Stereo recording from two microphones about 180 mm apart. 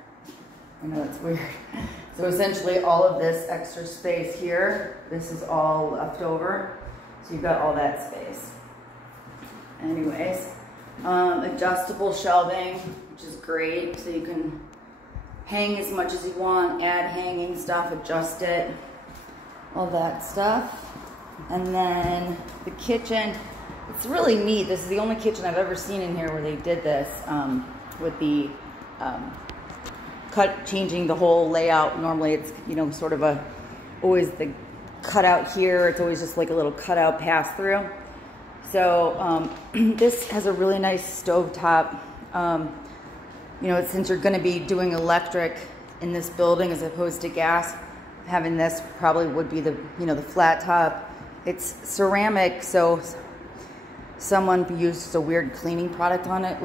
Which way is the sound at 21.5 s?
10° right (ahead or behind).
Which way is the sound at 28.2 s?
5° right (ahead or behind).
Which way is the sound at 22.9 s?
5° right (ahead or behind).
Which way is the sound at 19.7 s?
20° right (ahead or behind).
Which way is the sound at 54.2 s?
Centre (ahead or behind).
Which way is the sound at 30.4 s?
Centre (ahead or behind).